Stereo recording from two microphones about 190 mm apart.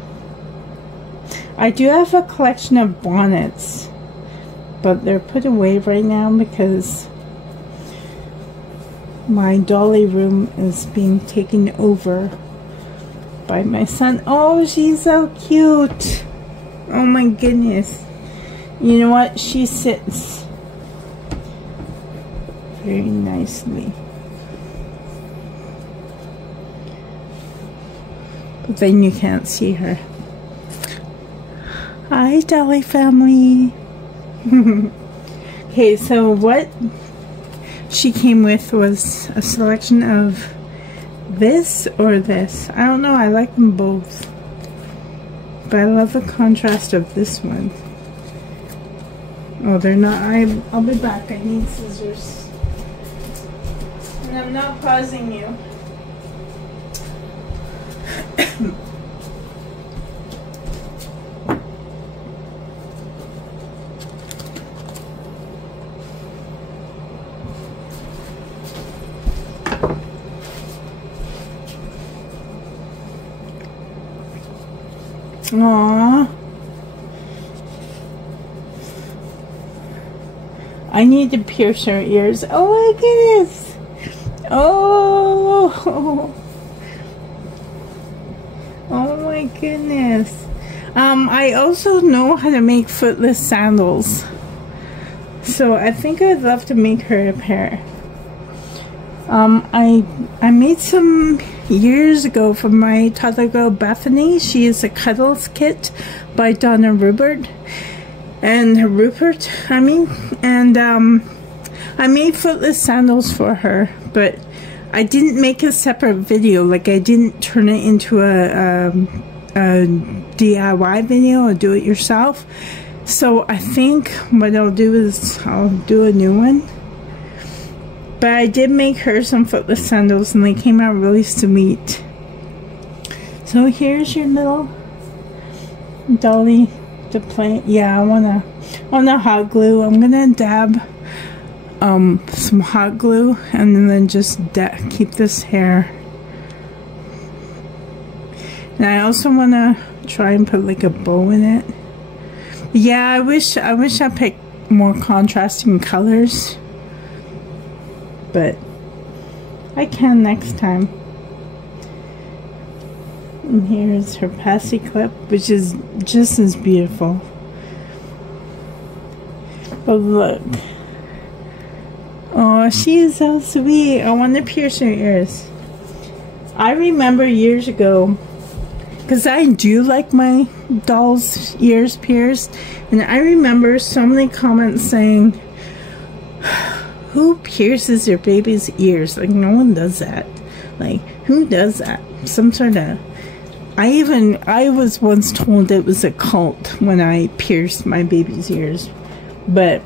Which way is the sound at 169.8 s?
35° left (ahead or behind).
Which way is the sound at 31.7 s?
55° left (ahead or behind).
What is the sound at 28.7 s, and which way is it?
A woman's voice, 50° left (ahead or behind).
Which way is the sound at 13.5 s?
30° left (ahead or behind).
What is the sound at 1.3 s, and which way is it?
A woman's voice, 35° left (ahead or behind).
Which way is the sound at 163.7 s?
35° left (ahead or behind).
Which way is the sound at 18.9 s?
25° left (ahead or behind).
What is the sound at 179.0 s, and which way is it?
A woman's voice, 55° left (ahead or behind).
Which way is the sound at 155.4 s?
50° left (ahead or behind).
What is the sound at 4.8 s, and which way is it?
A woman's voice, 35° left (ahead or behind).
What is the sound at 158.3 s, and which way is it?
A woman's voice, 40° left (ahead or behind).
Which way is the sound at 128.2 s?
50° left (ahead or behind).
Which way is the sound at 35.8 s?
40° left (ahead or behind).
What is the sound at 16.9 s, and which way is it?
Speech, 55° left (ahead or behind).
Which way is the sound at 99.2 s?
25° left (ahead or behind).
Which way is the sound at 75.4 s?
40° left (ahead or behind).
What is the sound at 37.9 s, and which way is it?
A woman's voice, 55° left (ahead or behind).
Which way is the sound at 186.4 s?
55° left (ahead or behind).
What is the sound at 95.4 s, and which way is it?
A woman's voice, 50° left (ahead or behind).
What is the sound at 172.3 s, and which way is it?
Speech, 55° left (ahead or behind).